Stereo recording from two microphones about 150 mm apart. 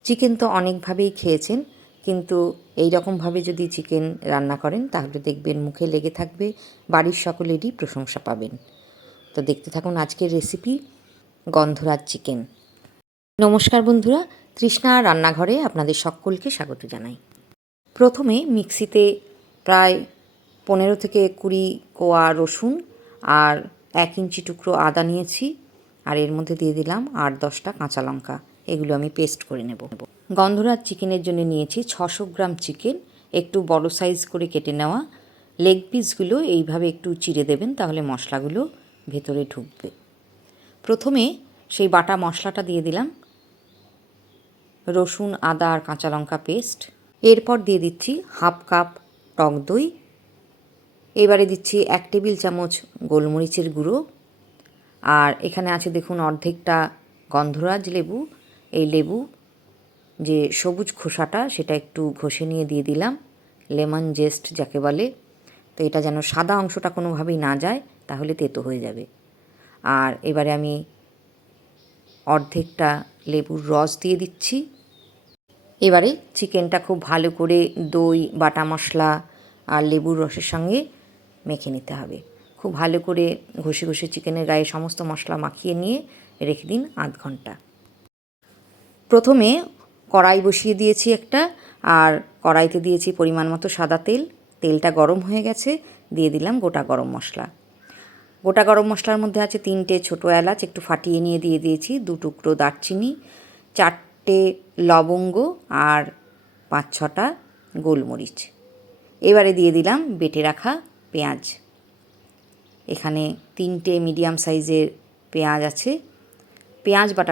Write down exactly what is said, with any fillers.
Chicken তো অনেকভাবেই খেয়েছেন, কিন্তু এই রকমভাবে যদি চিকেন রান্না করেন তাহলে দেখবেন মুখে লেগে থাকবে, বাড়ির সকলেরই প্রশংসা পাবেন। তো দেখতে থাকুন আজকের রেসিপি গন্ধরাজ চিকেন। নমস্কার বন্ধুরা, তৃষ্ণা রান্নাঘরে আপনাদের সকলকে স্বাগত জানাই। প্রথমে মিক্সিতে প্রায় পনেরো থেকে কুড়ি কোয়া রসুন আর এক ইঞ্চি টুকরো আদা নিয়েছি, আর এর মধ্যে দিয়ে দিলাম আট দশটা কাঁচা লঙ্কা। এগুলো আমি পেস্ট করে নেব। গন্ধরাজ চিকেনের জন্য নিয়েছি ছশো গ্রাম চিকেন, একটু বড় সাইজ করে কেটে নেওয়া। লেগ পিসগুলো এইভাবে একটু চিড়ে দেবেন, তাহলে মশলাগুলো ভেতরে ঢুকবে। প্রথমে সেই বাটা মশলাটা দিয়ে দিলাম, রসুন আদা আর কাঁচা লঙ্কা পেস্ট। এরপর দিয়ে দিচ্ছি হাফ কাপ টক দই। এবারে দিচ্ছি এক টেবিল চামচ গোলমরিচের গুঁড়ো, আর এখানে আছে দেখুন অর্ধেকটা গন্ধরাজ লেবু। এই লেবু যে সবুজ খোসাটা সেটা একটু ঘষে নিয়ে দিয়ে দিলাম, লেমন জেস্ট যাকে বলে। তো এটা যেন সাদা অংশটা কোনোভাবেই না যায়, তাহলে তেতো হয়ে যাবে। আর এবারে আমি অর্ধেকটা লেবুর রস দিয়ে দিচ্ছি। এবারে চিকেনটা খুব ভালো করে দই, বাটা মশলা আর লেবুর রসের সঙ্গে মেখে নিতে হবে। খুব ভালো করে ঘষে ঘষে চিকেনের গায়ে সমস্ত মশলা মাখিয়ে নিয়ে রেখে দিন আধ ঘন্টা। প্রথমে কড়াই বসিয়ে দিয়েছি একটা, আর কড়াইতে দিয়েছি পরিমাণ মতো সাদা তেল। তেলটা গরম হয়ে গেছে, দিয়ে দিলাম গোটা গরম মশলা। গোটা গরম মশলার মধ্যে আছে তিনটে ছোটো এলাচ একটু ফাটিয়ে নিয়ে দিয়ে দিয়েছি, দু টুকরো দারচিনি, চারটে লবঙ্গ আর পাঁচ ছটা গোলমরিচ। এবারে দিয়ে দিলাম বেটে রাখা পেঁয়াজ। এখানে তিনটে মিডিয়াম সাইজের পেঁয়াজ আছে। পেঁয়াজ বাটা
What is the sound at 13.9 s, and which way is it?
Speech, 30° right (ahead or behind).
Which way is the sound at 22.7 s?
15° right (ahead or behind).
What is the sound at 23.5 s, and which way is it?
A woman's voice, 15° right (ahead or behind).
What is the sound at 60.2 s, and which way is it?
Speech, 15° right (ahead or behind).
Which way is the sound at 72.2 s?
15° right (ahead or behind).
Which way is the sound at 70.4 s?
15° right (ahead or behind).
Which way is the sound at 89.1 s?
15° right (ahead or behind).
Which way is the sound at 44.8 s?
10° right (ahead or behind).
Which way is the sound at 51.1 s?
15° right (ahead or behind).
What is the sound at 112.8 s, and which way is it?
A man's voice, 15° right (ahead or behind).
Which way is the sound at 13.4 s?
35° right (ahead or behind).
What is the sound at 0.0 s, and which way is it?
Speech, 15° right (ahead or behind).